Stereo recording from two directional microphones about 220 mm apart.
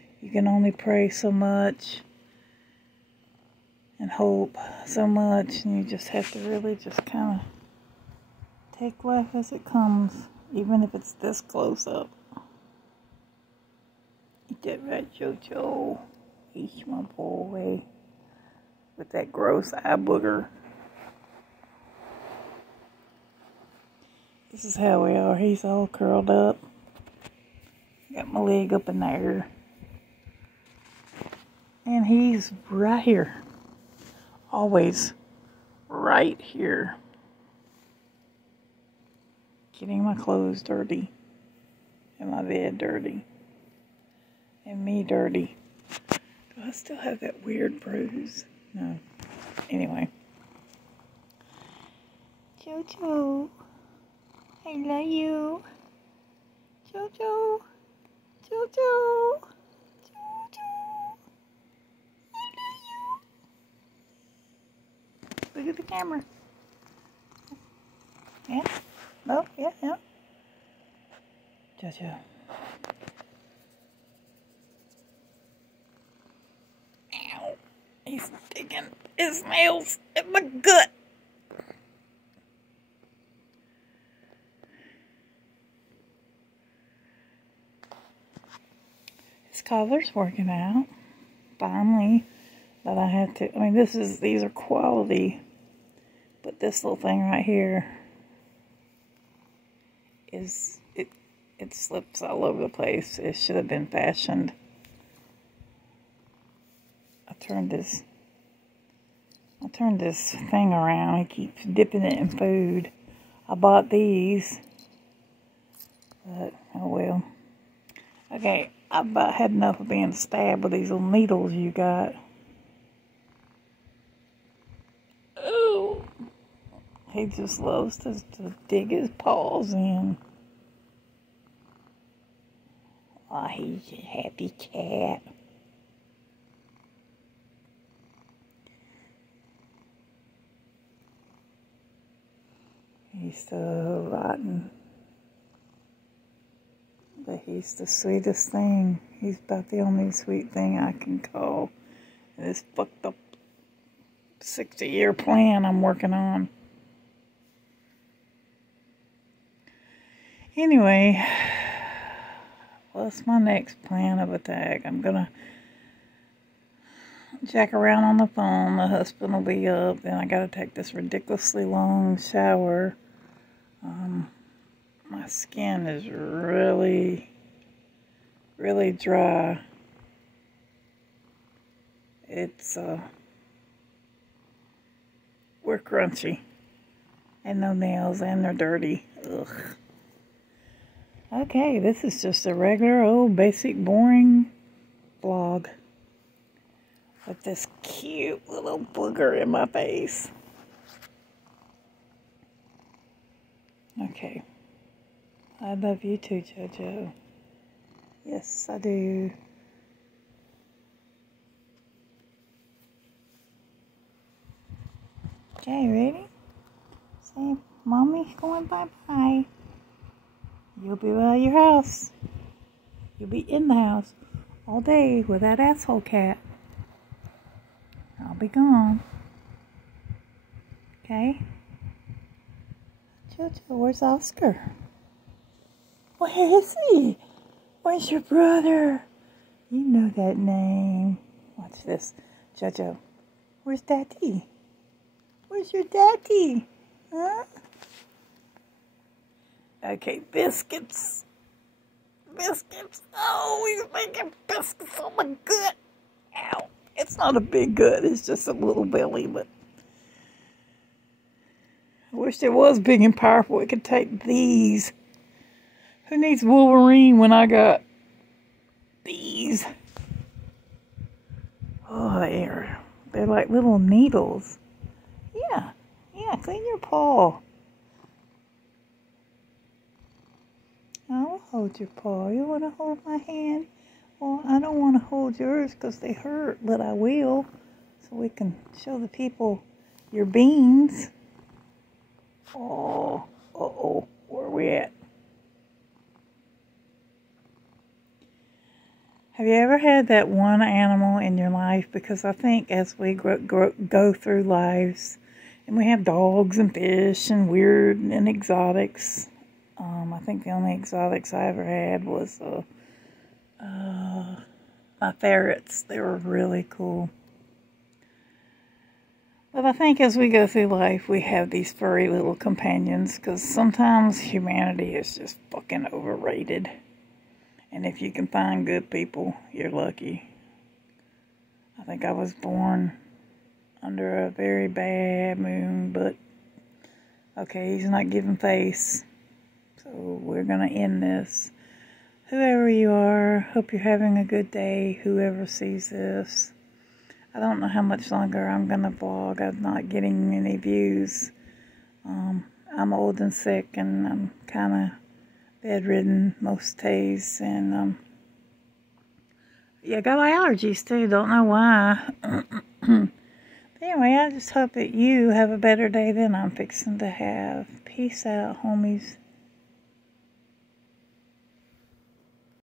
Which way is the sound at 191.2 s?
10° right (ahead or behind).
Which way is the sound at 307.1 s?
Centre (ahead or behind).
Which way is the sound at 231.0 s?
40° right (ahead or behind).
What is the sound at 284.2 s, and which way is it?
Speech, 15° left (ahead or behind).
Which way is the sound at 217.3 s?
35° right (ahead or behind).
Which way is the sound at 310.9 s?
Centre (ahead or behind).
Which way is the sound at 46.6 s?
Centre (ahead or behind).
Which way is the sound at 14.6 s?
25° right (ahead or behind).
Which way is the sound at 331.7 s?
10° left (ahead or behind).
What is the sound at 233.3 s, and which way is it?
A woman's voice, 40° right (ahead or behind).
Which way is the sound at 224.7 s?
40° right (ahead or behind).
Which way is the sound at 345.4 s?
15° left (ahead or behind).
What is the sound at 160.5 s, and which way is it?
Sigh, centre (ahead or behind).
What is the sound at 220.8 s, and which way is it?
Speech, 30° right (ahead or behind).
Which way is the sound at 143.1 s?
5° left (ahead or behind).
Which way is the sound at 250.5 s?
15° left (ahead or behind).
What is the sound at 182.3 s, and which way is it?
Speech, centre (ahead or behind).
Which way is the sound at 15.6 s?
15° right (ahead or behind).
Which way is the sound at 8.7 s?
35° right (ahead or behind).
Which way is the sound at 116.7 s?
5° left (ahead or behind).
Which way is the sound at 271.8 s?
Centre (ahead or behind).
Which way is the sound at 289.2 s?
10° left (ahead or behind).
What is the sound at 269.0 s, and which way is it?
Whispering, 10° left (ahead or behind).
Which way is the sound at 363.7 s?
10° left (ahead or behind).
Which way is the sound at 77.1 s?
5° right (ahead or behind).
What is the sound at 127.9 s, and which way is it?
Speech, 10° right (ahead or behind).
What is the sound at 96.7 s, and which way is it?
Speech, 5° left (ahead or behind).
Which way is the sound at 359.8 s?
5° left (ahead or behind).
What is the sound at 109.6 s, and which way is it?
Speech, 5° right (ahead or behind).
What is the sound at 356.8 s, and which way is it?
Speech, 10° left (ahead or behind).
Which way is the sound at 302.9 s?
5° left (ahead or behind).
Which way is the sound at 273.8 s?
5° right (ahead or behind).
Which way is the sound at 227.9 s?
55° right (ahead or behind).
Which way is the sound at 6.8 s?
20° right (ahead or behind).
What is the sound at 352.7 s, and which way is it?
Speech, centre (ahead or behind).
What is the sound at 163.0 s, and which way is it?
Speech, 5° left (ahead or behind).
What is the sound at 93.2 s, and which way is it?
Speech, centre (ahead or behind).